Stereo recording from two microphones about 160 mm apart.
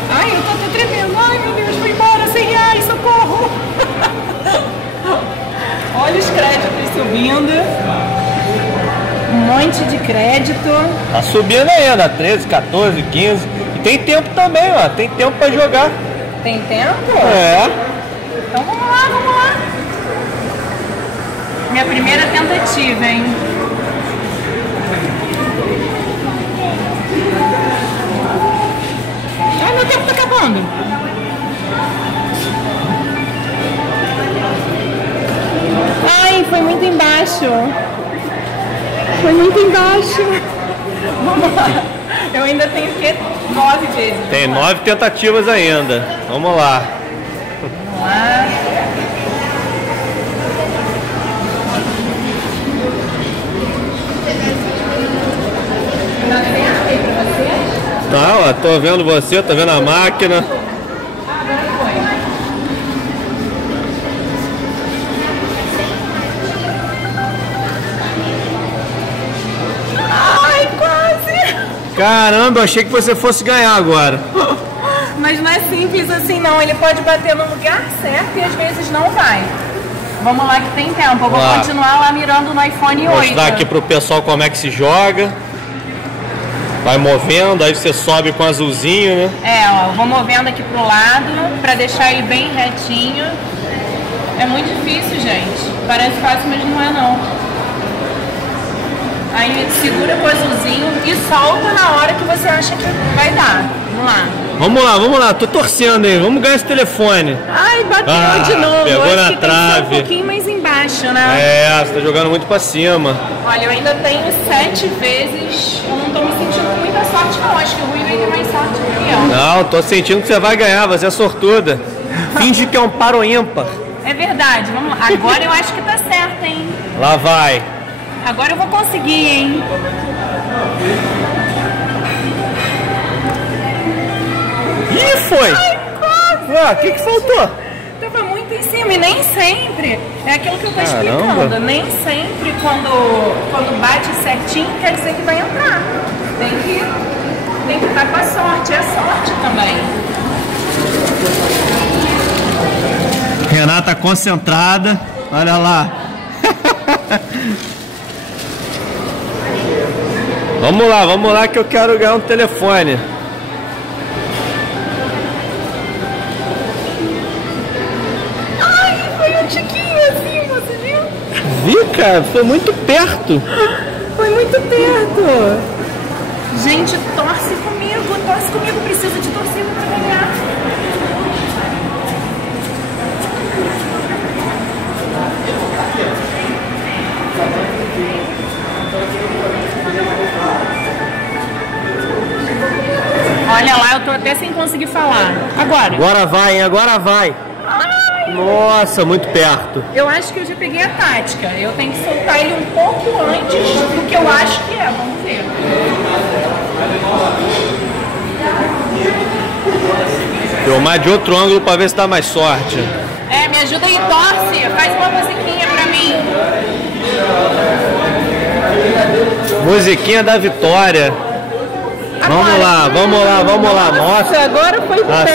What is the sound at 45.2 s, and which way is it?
Speech, 10° right (ahead or behind).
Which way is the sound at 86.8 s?
5° right (ahead or behind).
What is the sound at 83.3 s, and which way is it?
Speech, centre (ahead or behind).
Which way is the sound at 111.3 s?
Centre (ahead or behind).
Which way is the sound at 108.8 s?
5° right (ahead or behind).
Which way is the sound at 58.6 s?
10° right (ahead or behind).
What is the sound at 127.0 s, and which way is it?
A man's voice, 10° right (ahead or behind).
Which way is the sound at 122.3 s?
15° left (ahead or behind).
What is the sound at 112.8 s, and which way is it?
A man's voice, 5° right (ahead or behind).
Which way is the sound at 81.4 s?
Centre (ahead or behind).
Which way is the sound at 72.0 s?
5° right (ahead or behind).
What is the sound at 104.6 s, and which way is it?
Speech, centre (ahead or behind).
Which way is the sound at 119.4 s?
5° right (ahead or behind).